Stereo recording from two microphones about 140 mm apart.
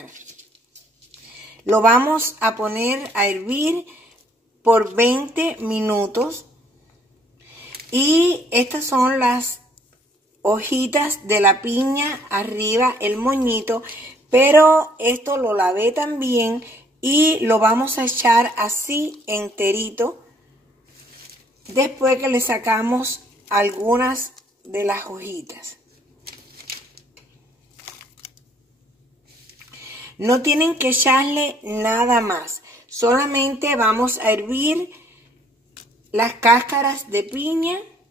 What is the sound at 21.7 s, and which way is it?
Speech, 20° right (ahead or behind).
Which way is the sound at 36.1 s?
20° right (ahead or behind).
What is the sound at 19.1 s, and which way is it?
Speech, 20° right (ahead or behind).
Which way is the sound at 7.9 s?
15° right (ahead or behind).